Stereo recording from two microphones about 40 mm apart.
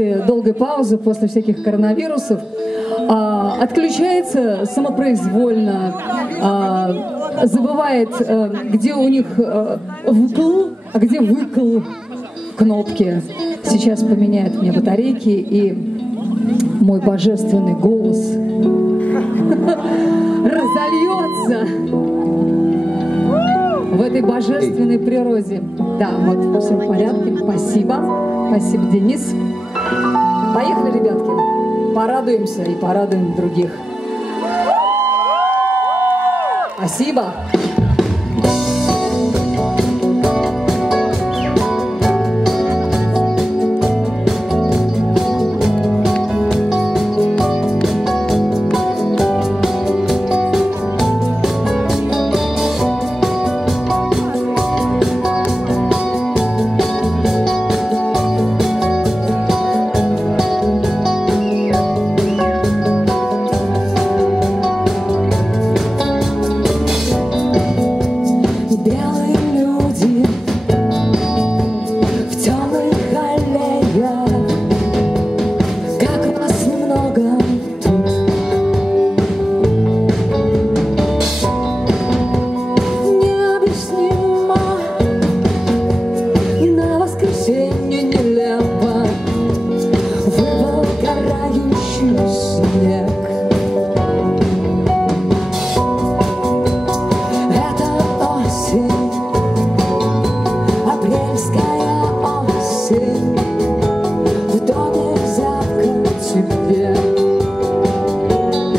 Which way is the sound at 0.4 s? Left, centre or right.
Centre.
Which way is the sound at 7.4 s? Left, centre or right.
Centre.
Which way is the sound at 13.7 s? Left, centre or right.
Centre.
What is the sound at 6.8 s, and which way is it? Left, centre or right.
Speech, right.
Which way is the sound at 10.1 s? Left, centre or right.
Centre.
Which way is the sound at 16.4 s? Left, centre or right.
Centre.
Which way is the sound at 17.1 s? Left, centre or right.
Centre.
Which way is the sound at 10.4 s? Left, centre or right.
Centre.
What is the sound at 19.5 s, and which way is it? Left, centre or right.
Music, centre.